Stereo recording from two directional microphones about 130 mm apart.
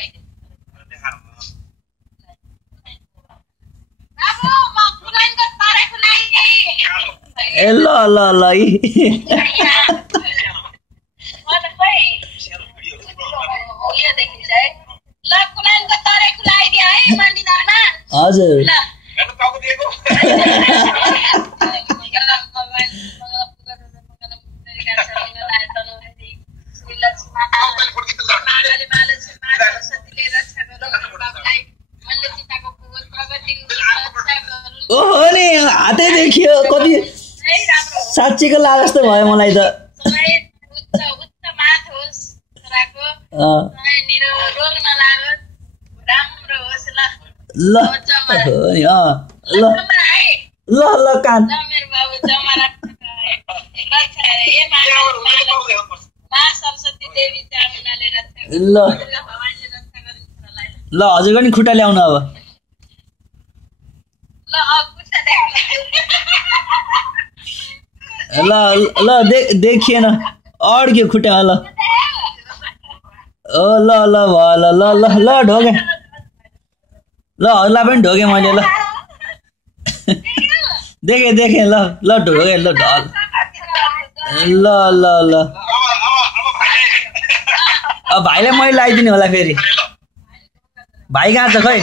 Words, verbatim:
Elo lo lo हजुर ओहो नि हातै देखियो कति साँच्चीको लाग जस्तो भयो मलाई त ल ल ल ल कान ल ल हजुरको नि खुट्टा ल्याउनु अब ल ल देखिएन अड्क्यो खुट्टा ल ओ ल ल भयो ल ल ल ल ढोके ल हजुरलाई पनि ढोके मैले ल देखेँ देखेँ ल ल ढोके ल ढल ल ल ल अब भाइलाई मैले लगाइदिने होला फेरि भाइ कहाँ छ खै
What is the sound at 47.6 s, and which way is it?
A man's voice, 60° left (ahead or behind).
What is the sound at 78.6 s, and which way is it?
Turkey, 5° left (ahead or behind).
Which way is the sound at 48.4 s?
90° left.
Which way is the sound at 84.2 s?
70° left (ahead or behind).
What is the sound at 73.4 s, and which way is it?
A man's voice, 65° left (ahead or behind).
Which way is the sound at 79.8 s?
55° left (ahead or behind).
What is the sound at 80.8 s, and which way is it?
A man's voice, 60° left (ahead or behind).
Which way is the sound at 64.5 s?
10° left (ahead or behind).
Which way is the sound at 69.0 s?
55° left (ahead or behind).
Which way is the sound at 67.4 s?
60° left (ahead or behind).